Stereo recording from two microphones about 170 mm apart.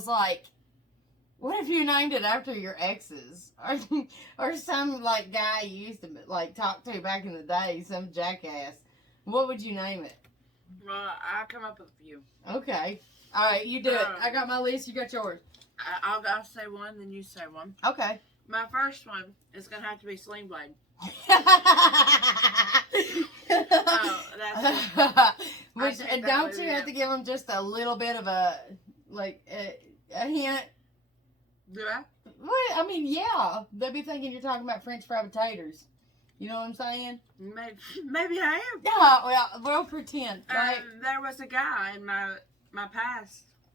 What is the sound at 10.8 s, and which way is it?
Speech, 5° left (ahead or behind).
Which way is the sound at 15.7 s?
5° left (ahead or behind).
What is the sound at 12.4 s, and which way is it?
Speech, 25° left (ahead or behind).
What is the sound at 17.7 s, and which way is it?
Speech, 20° left (ahead or behind).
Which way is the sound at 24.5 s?
20° left (ahead or behind).